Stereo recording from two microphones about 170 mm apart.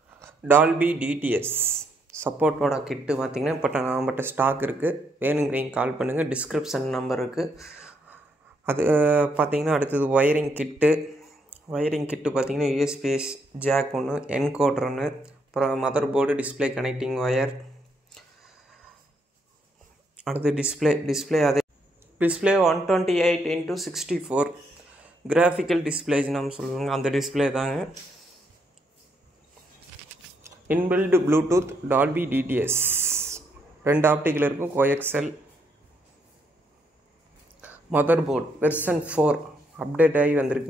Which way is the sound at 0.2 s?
10° right (ahead or behind).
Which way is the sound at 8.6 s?
10° right (ahead or behind).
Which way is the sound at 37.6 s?
10° right (ahead or behind).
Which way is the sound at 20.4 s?
5° right (ahead or behind).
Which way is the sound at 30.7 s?
10° right (ahead or behind).